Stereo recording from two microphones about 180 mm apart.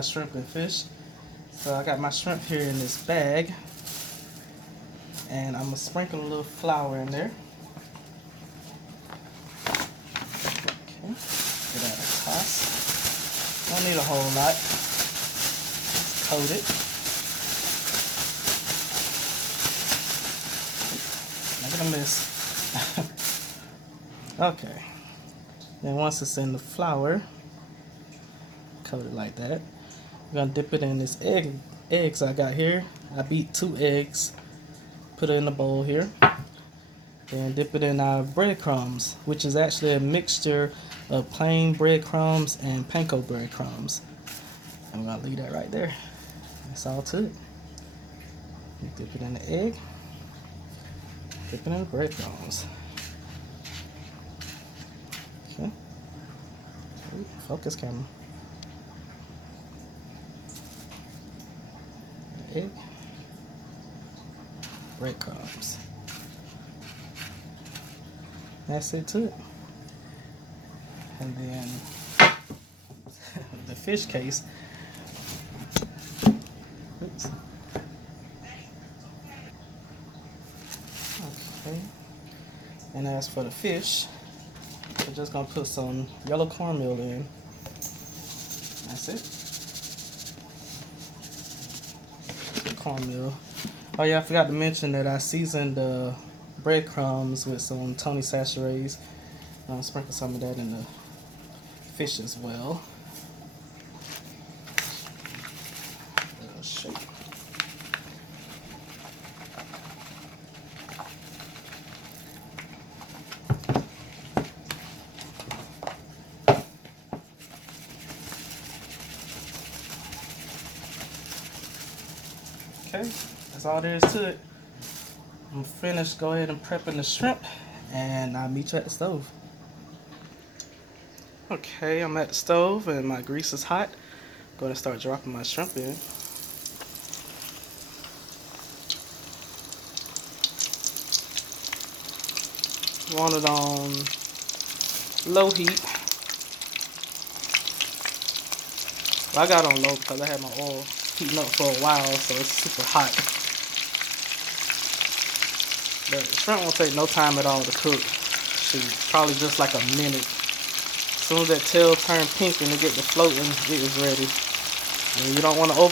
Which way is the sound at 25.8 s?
20° right (ahead or behind).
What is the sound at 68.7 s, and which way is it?
Speech, 20° right (ahead or behind).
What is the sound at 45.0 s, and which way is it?
Speech, 20° right (ahead or behind).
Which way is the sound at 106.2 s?
15° right (ahead or behind).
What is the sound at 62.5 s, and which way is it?
Speech, 20° right (ahead or behind).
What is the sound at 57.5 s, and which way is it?
Speech, 15° right (ahead or behind).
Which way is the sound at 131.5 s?
Centre (ahead or behind).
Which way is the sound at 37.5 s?
25° right (ahead or behind).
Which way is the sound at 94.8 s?
15° right (ahead or behind).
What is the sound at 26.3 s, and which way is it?
Speech, 25° right (ahead or behind).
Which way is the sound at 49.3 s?
20° right (ahead or behind).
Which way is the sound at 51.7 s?
25° right (ahead or behind).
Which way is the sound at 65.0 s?
25° right (ahead or behind).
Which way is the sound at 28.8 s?
30° right (ahead or behind).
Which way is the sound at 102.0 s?
25° right (ahead or behind).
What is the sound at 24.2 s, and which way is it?
Dog, 20° right (ahead or behind).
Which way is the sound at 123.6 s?
15° right (ahead or behind).